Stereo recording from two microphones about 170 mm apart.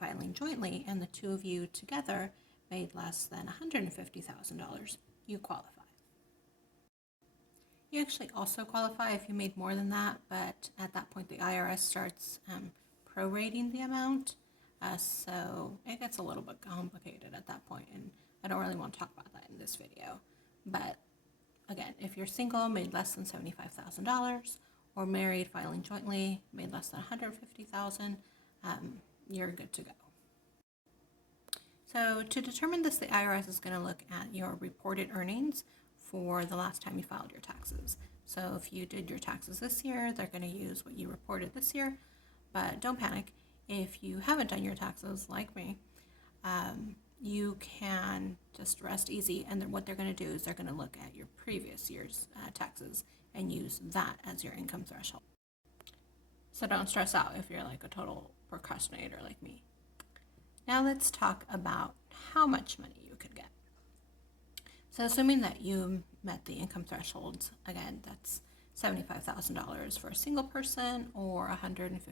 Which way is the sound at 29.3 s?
35° left (ahead or behind).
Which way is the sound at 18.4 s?
35° left (ahead or behind).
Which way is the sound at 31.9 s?
30° left (ahead or behind).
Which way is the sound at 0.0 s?
30° left (ahead or behind).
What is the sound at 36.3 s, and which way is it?
Speech, 35° left (ahead or behind).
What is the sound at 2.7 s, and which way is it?
Speech, 30° left (ahead or behind).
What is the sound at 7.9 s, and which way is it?
A woman's voice, 30° left (ahead or behind).